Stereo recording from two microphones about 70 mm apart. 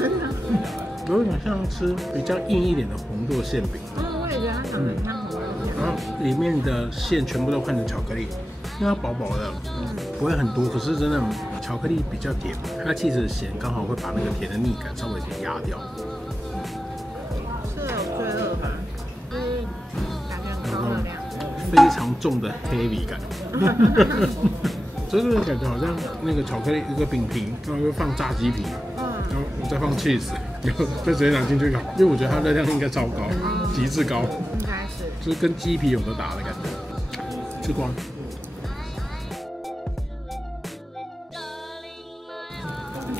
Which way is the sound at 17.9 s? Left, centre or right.
Right.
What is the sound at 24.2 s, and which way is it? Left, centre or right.
Speech, centre.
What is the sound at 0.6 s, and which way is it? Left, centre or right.
Speech, centre.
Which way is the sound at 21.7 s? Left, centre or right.
Centre.